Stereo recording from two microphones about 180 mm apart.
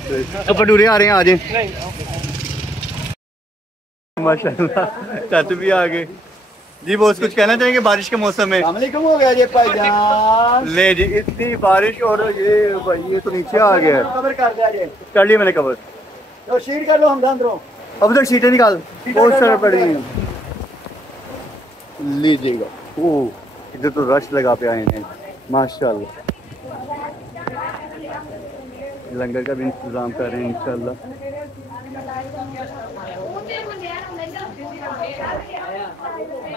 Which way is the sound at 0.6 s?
20° left (ahead or behind).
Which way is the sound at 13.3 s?
15° left (ahead or behind).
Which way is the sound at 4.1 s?
15° left (ahead or behind).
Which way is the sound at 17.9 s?
20° left (ahead or behind).